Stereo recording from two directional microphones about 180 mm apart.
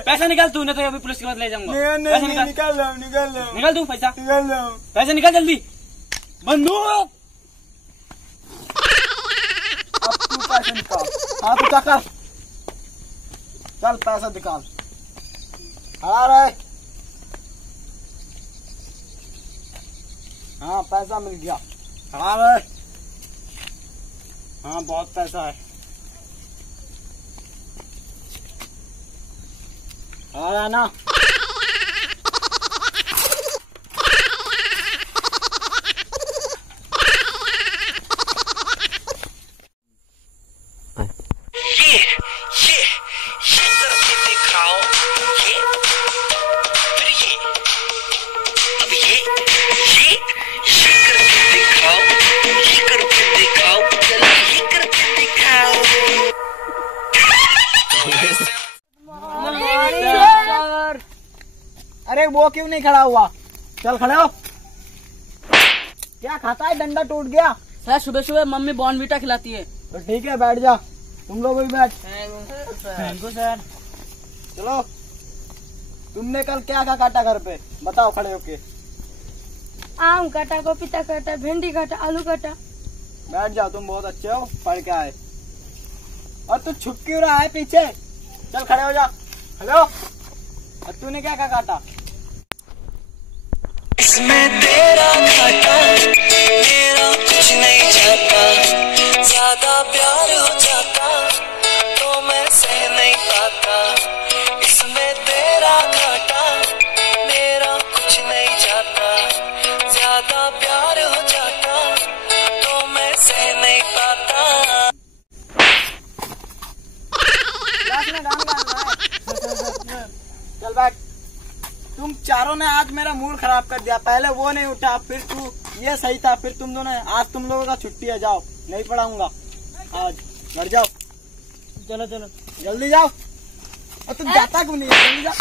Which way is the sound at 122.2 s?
10° right (ahead or behind).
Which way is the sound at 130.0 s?
35° right (ahead or behind).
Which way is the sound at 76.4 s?
40° right (ahead or behind).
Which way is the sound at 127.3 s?
30° right (ahead or behind).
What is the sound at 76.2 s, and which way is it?
Speech, 25° right (ahead or behind).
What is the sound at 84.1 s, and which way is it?
Speech, 15° right (ahead or behind).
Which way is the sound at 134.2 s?
30° right (ahead or behind).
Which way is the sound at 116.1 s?
10° right (ahead or behind).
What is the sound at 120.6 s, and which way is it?
Cricket, 20° right (ahead or behind).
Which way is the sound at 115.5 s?
Centre (ahead or behind).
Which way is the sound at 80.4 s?
10° right (ahead or behind).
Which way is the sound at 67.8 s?
10° right (ahead or behind).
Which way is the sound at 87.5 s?
15° right (ahead or behind).